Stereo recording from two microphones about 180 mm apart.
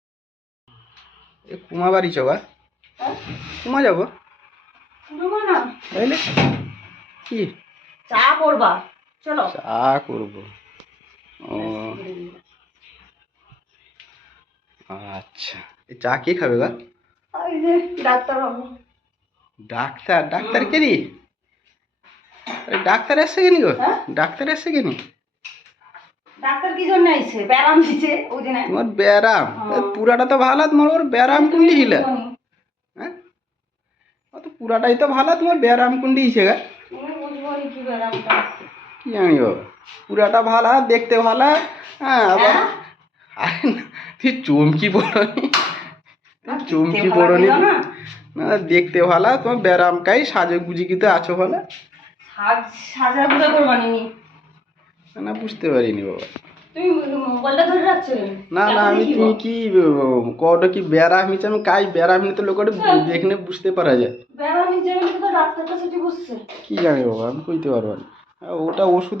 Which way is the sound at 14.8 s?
20° right (ahead or behind).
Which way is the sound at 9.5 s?
5° right (ahead or behind).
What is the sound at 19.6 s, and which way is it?
Speech, 5° left (ahead or behind).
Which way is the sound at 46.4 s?
5° right (ahead or behind).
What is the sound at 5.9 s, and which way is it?
Speech, 10° right (ahead or behind).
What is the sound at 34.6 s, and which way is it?
Speech, 10° right (ahead or behind).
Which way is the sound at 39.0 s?
10° right (ahead or behind).